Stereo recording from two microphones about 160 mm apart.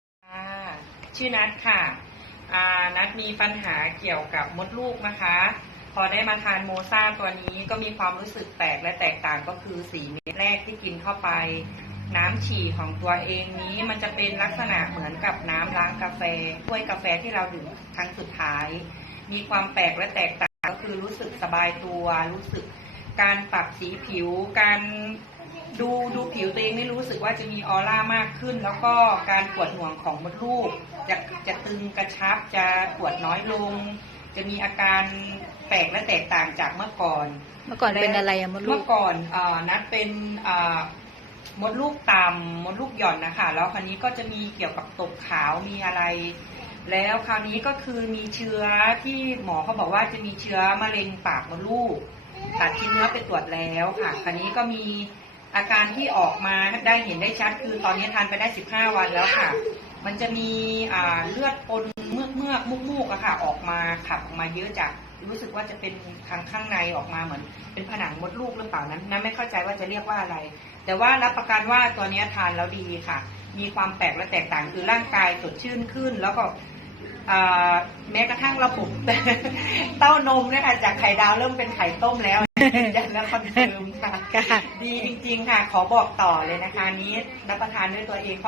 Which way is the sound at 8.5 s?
15° left (ahead or behind).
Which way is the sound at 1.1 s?
20° left (ahead or behind).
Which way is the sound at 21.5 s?
15° left (ahead or behind).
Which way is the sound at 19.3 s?
20° left (ahead or behind).